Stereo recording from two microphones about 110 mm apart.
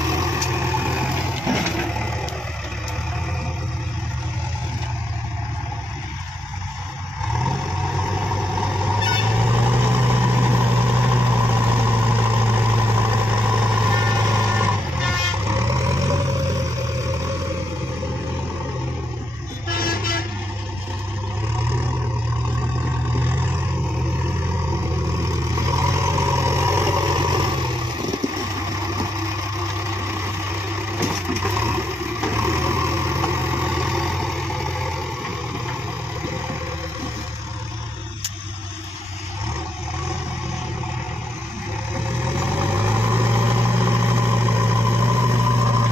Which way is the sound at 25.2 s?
25° right (ahead or behind).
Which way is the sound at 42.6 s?
15° right (ahead or behind).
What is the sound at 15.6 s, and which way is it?
Vehicle, 25° right (ahead or behind).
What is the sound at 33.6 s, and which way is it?
Vehicle, 5° right (ahead or behind).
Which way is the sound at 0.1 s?
25° right (ahead or behind).